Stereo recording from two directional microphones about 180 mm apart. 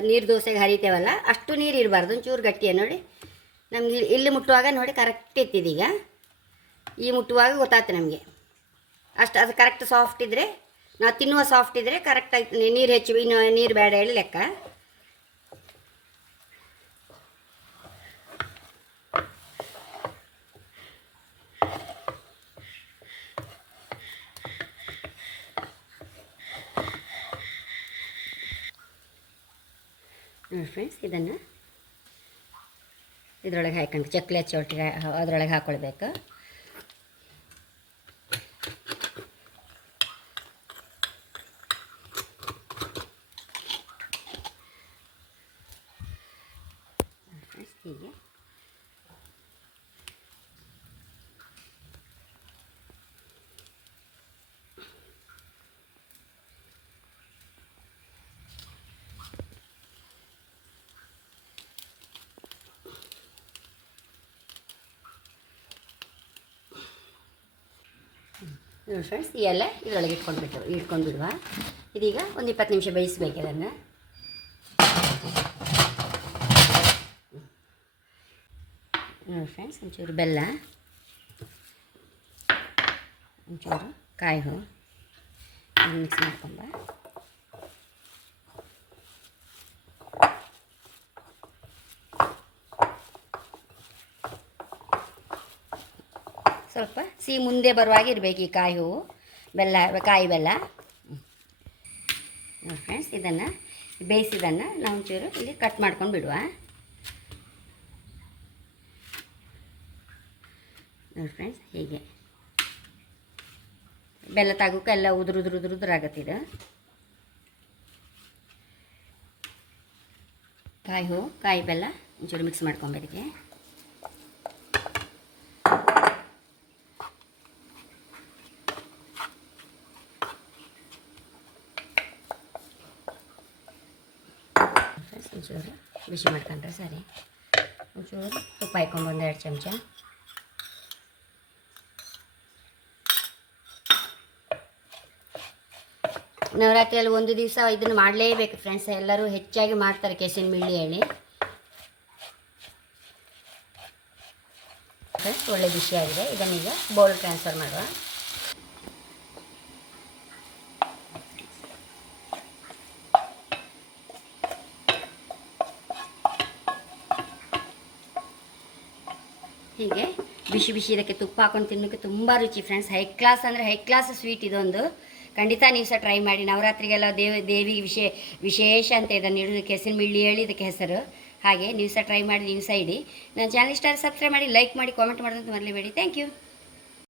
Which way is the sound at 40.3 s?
25° left (ahead or behind).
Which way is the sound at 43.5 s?
40° left (ahead or behind).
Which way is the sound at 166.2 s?
25° left (ahead or behind).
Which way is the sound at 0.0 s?
45° right (ahead or behind).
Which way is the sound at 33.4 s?
65° left (ahead or behind).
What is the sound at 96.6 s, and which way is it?
Speech, 55° left (ahead or behind).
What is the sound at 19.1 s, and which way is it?
Wood, 15° left (ahead or behind).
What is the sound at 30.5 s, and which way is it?
Speech, 65° left (ahead or behind).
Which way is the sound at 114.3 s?
65° left (ahead or behind).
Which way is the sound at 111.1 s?
60° left (ahead or behind).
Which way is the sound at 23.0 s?
25° left (ahead or behind).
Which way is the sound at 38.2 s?
25° left (ahead or behind).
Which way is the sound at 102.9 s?
60° left (ahead or behind).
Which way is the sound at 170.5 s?
65° left (ahead or behind).